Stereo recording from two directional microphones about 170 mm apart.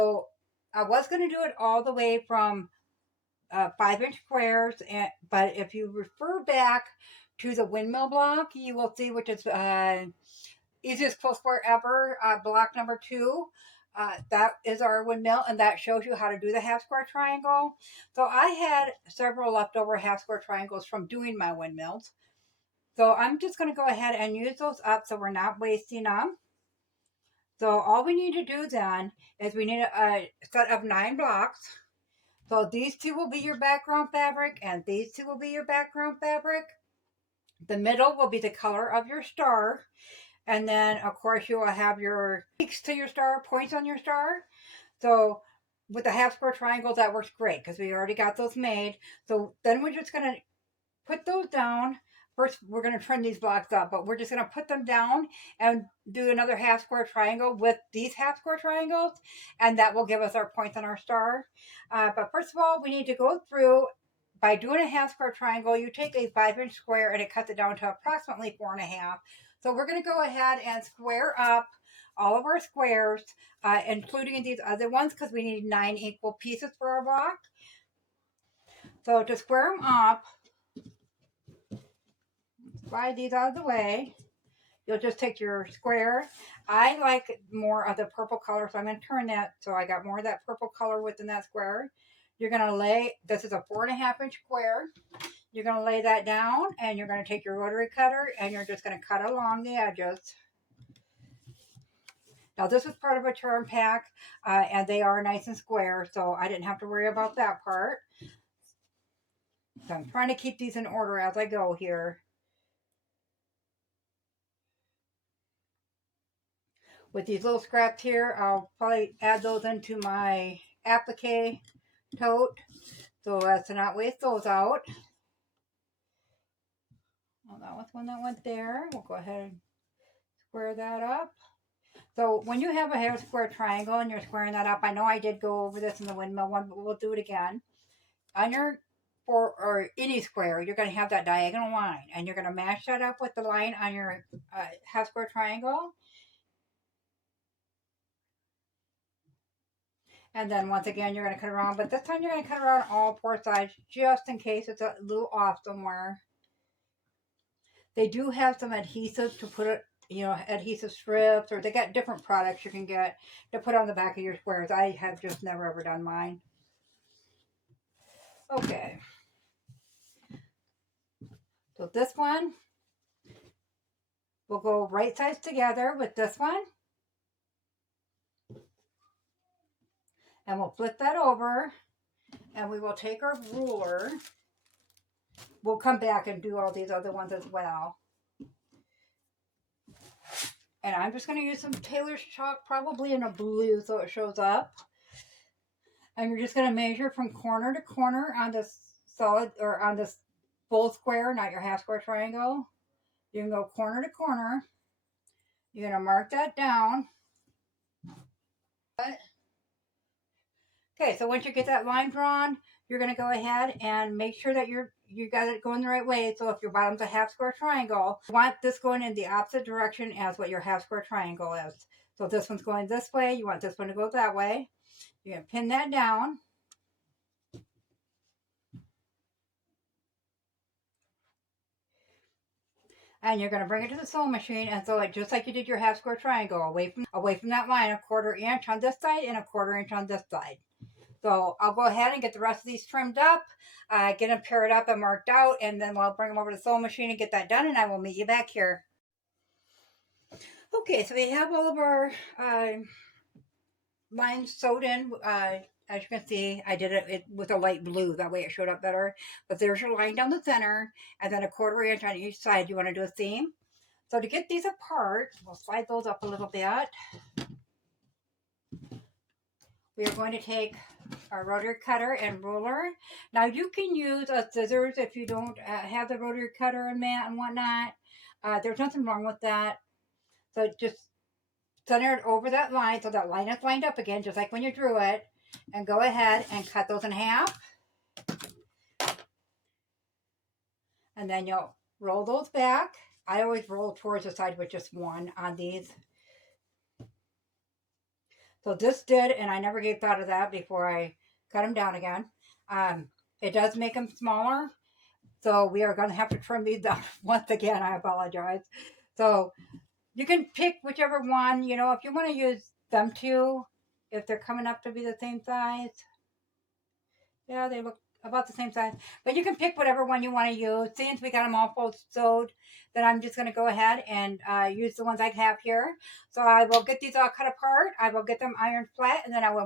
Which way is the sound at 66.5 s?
45° left (ahead or behind).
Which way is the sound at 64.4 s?
50° left (ahead or behind).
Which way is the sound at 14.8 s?
45° left (ahead or behind).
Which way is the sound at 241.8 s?
30° left (ahead or behind).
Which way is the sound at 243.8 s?
50° left (ahead or behind).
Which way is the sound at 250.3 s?
70° left (ahead or behind).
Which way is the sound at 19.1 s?
40° left (ahead or behind).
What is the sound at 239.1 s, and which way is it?
A woman's voice, 30° left (ahead or behind).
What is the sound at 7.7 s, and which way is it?
Speech, 45° left (ahead or behind).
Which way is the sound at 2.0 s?
40° left (ahead or behind).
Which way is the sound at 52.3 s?
45° left (ahead or behind).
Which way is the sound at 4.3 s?
40° left (ahead or behind).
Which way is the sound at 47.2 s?
45° left (ahead or behind).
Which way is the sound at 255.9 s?
50° left (ahead or behind).